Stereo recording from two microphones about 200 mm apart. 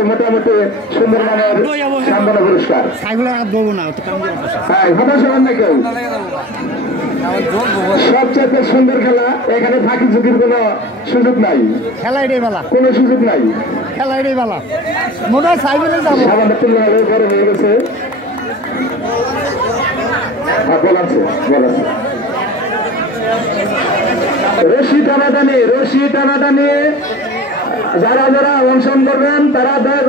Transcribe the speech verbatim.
মোটামুটি সুন্দর নামের সান্ত্বনা পুরস্কার। হ্যাঁ হতাশ হবেন না কেউ, সবচেয়ে সুন্দর খেলা এখানে ফাঁকি ঝুঁকির কোন সুযোগ নাই, খেলাই কোন সুযোগ নাই, খেলাই বেলা মনে হয় সাইকেলে যাবো সামান্য তুলনাভাবে বড় হয়ে গেছে। বল আছে বল আছে রশি টানাটানি রশি টানাটানি যারা যারা অংশগ্রহণ করবেন তারা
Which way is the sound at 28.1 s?
55° left (ahead or behind).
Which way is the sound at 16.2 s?
50° left (ahead or behind).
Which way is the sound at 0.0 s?
50° left (ahead or behind).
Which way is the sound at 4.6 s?
55° left (ahead or behind).